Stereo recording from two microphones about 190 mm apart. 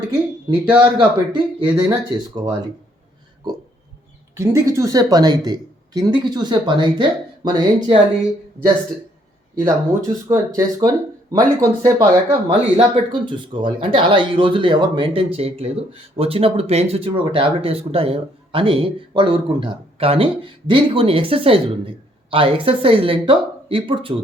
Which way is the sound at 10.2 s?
20° right (ahead or behind).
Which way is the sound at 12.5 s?
25° right (ahead or behind).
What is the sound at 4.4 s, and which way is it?
Speech, 15° right (ahead or behind).